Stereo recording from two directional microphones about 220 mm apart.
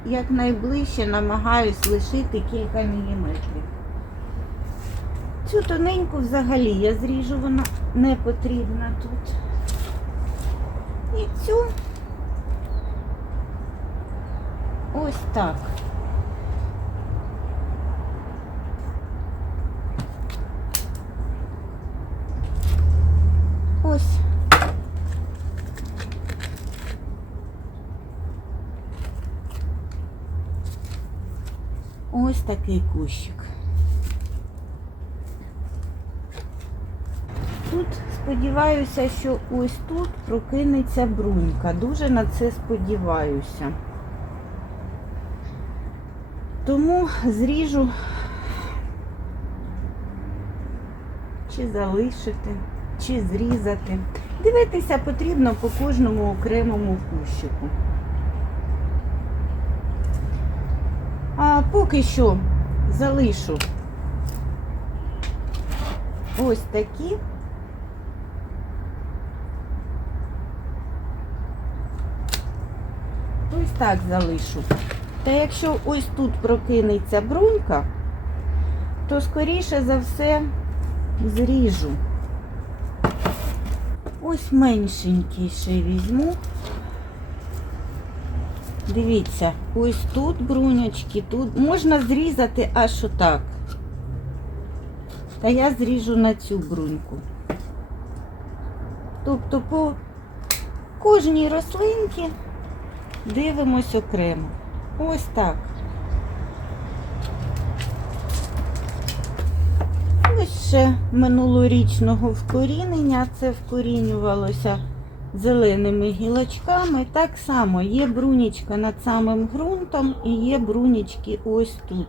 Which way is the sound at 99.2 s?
20° left (ahead or behind).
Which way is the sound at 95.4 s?
25° left (ahead or behind).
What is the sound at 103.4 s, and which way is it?
Speech, 30° left (ahead or behind).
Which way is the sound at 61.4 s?
15° left (ahead or behind).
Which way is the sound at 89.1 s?
25° left (ahead or behind).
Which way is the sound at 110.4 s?
20° left (ahead or behind).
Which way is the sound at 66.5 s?
20° left (ahead or behind).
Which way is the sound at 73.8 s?
15° left (ahead or behind).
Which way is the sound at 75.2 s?
20° left (ahead or behind).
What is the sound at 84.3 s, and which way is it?
Speech, 15° left (ahead or behind).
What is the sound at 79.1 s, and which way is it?
A woman's voice, 15° left (ahead or behind).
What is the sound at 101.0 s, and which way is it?
Speech, 25° left (ahead or behind).